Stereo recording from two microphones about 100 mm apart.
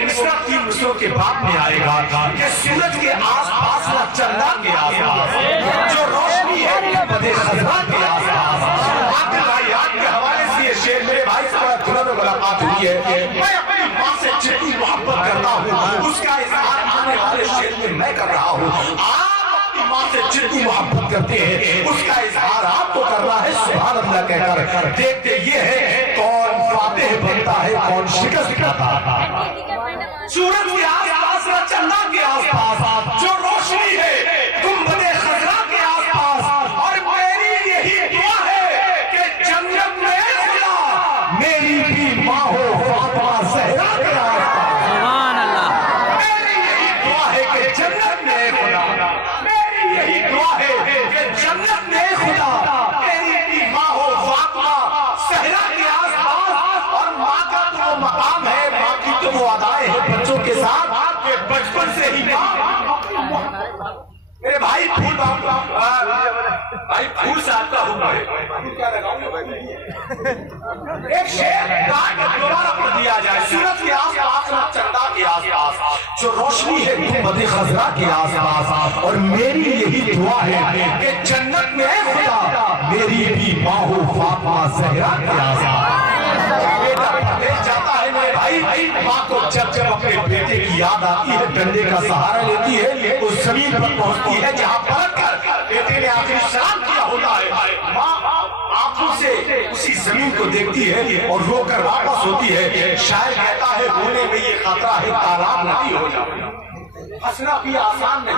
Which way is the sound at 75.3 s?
35° right (ahead or behind).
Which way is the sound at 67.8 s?
35° right (ahead or behind).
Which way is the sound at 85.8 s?
25° right (ahead or behind).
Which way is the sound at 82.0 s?
35° right (ahead or behind).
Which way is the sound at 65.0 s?
40° right (ahead or behind).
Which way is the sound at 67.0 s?
35° right (ahead or behind).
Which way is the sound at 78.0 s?
35° right (ahead or behind).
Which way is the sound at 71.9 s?
35° right (ahead or behind).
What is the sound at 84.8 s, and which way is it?
A man's voice, 40° right (ahead or behind).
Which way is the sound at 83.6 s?
35° right (ahead or behind).